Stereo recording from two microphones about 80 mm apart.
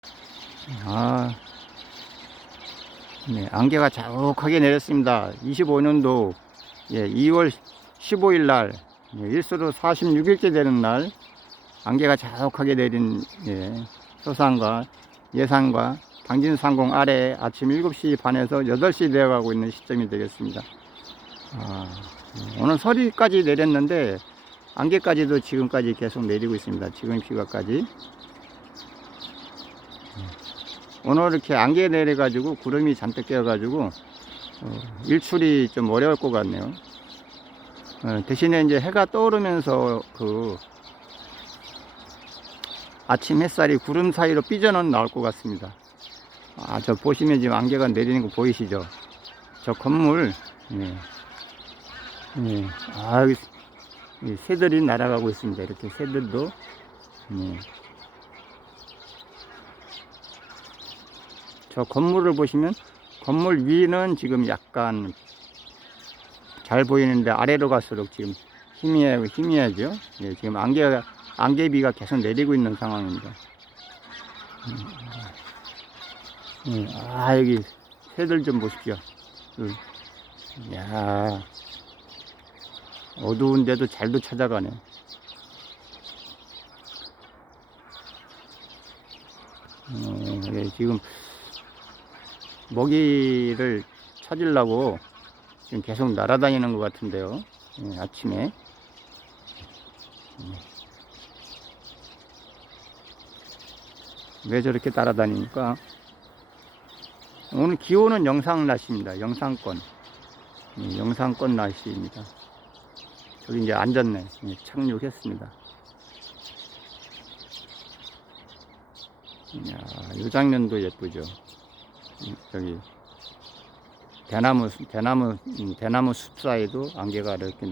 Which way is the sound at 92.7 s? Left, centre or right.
Right.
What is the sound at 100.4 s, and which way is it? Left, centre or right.
Bird, left.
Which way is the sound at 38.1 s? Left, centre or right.
Centre.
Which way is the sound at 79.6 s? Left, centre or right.
Left.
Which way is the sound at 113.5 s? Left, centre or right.
Centre.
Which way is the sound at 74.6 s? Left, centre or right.
Left.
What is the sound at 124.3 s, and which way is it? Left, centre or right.
Speech, centre.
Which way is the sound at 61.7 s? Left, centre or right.
Right.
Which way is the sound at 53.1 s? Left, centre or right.
Right.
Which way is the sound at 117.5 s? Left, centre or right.
Left.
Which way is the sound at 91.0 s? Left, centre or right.
Centre.